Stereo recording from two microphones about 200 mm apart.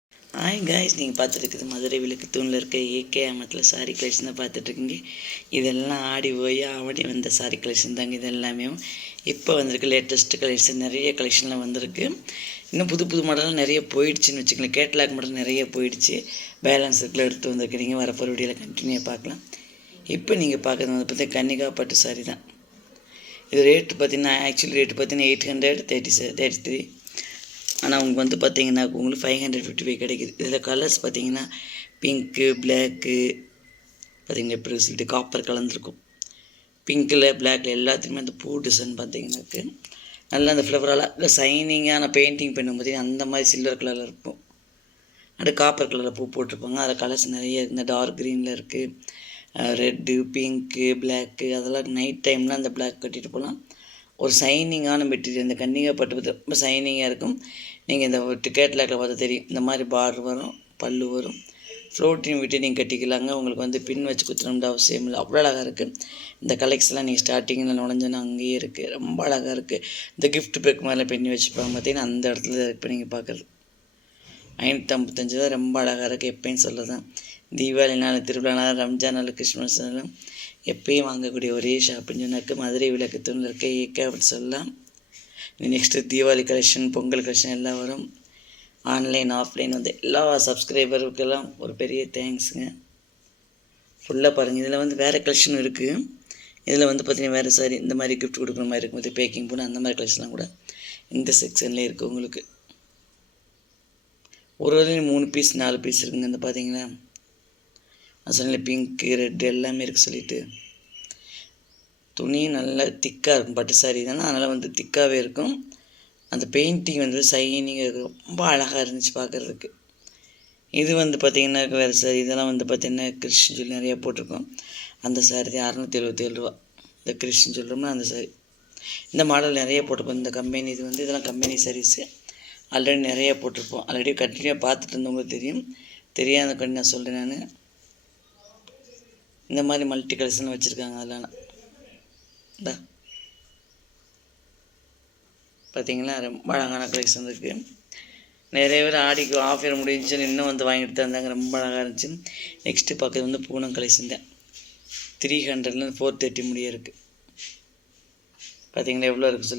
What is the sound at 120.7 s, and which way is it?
Speech, 50° left (ahead or behind).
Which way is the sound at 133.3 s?
55° left (ahead or behind).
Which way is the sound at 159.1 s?
50° left (ahead or behind).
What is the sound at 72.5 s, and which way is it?
Speech, 50° left (ahead or behind).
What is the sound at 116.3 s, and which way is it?
Speech, 5° right (ahead or behind).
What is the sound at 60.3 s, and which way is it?
Speech, 50° left (ahead or behind).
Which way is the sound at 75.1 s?
5° right (ahead or behind).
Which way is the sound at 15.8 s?
10° right (ahead or behind).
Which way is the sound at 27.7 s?
5° right (ahead or behind).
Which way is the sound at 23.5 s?
50° left (ahead or behind).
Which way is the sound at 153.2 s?
55° left (ahead or behind).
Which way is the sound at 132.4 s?
50° left (ahead or behind).